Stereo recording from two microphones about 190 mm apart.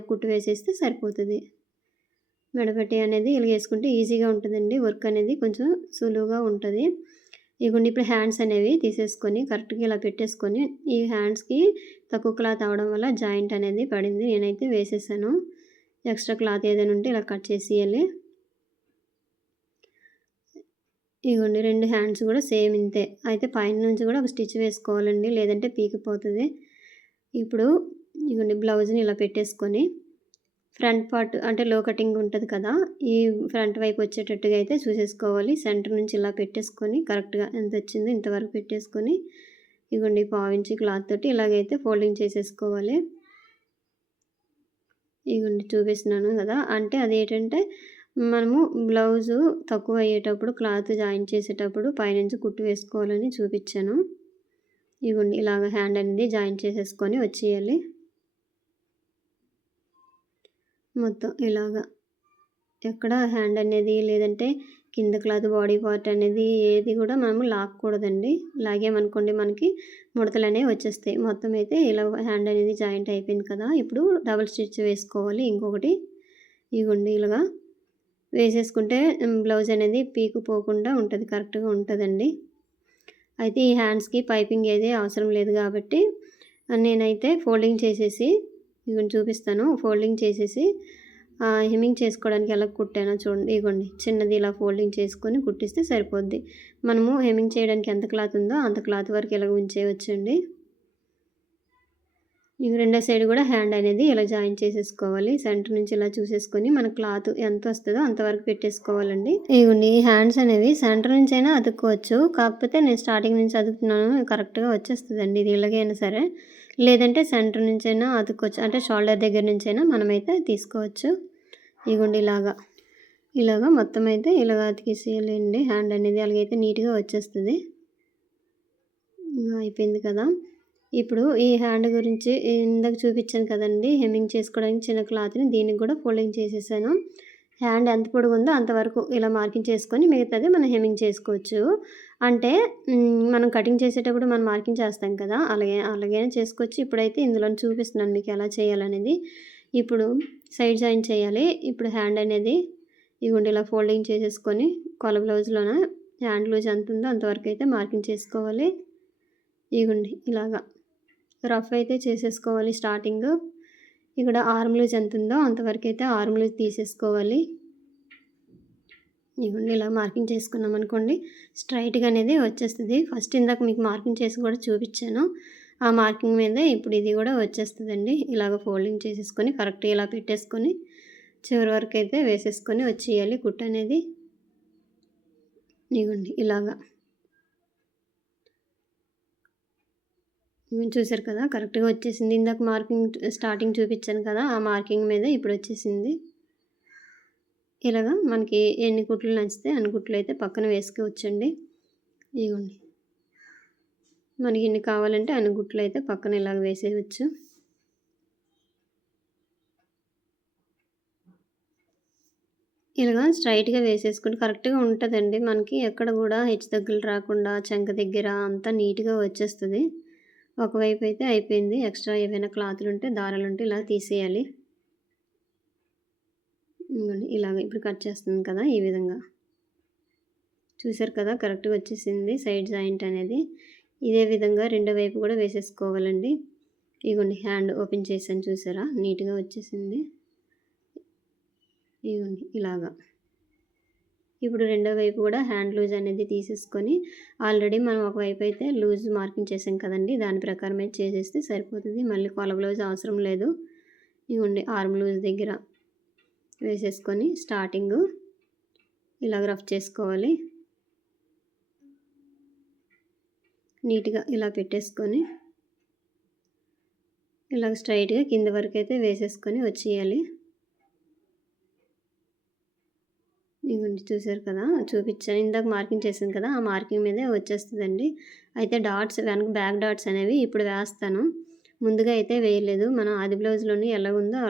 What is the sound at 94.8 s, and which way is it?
A woman's voice, 10° right (ahead or behind).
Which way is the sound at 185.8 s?
5° right (ahead or behind).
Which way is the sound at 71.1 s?
10° right (ahead or behind).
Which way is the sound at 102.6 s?
10° right (ahead or behind).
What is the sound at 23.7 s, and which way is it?
A woman's voice, 10° right (ahead or behind).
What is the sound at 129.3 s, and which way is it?
Speech, 10° right (ahead or behind).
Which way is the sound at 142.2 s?
10° right (ahead or behind).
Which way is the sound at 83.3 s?
10° right (ahead or behind).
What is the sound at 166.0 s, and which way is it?
A woman's voice, 10° right (ahead or behind).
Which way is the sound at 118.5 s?
10° right (ahead or behind).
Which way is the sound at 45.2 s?
10° right (ahead or behind).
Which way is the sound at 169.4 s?
10° right (ahead or behind).